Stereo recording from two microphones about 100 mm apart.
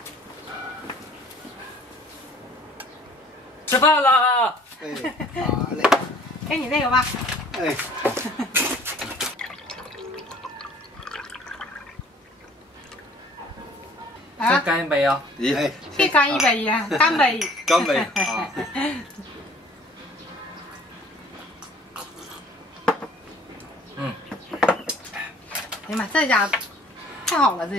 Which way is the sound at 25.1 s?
15° right (ahead or behind).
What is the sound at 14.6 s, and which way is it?
Speech, 10° right (ahead or behind).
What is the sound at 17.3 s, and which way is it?
Speech, centre (ahead or behind).